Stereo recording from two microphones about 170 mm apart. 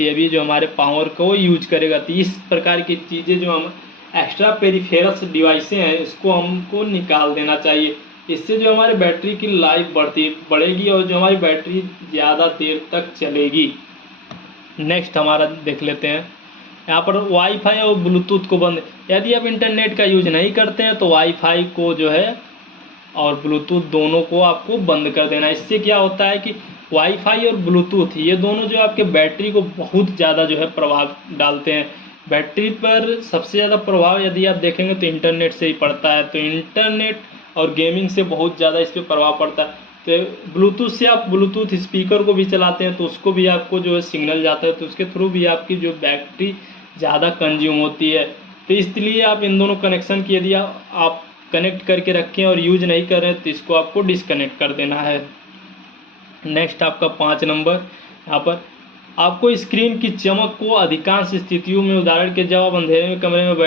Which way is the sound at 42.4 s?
55° left (ahead or behind).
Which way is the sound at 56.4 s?
50° left (ahead or behind).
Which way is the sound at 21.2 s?
50° left (ahead or behind).